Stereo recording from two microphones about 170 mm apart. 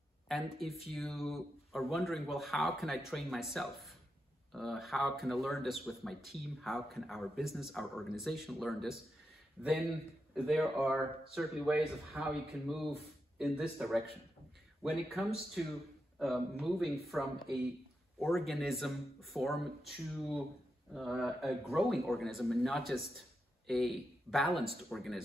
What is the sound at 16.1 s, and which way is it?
Speech, centre (ahead or behind).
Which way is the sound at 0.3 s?
Centre (ahead or behind).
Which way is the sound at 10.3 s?
Centre (ahead or behind).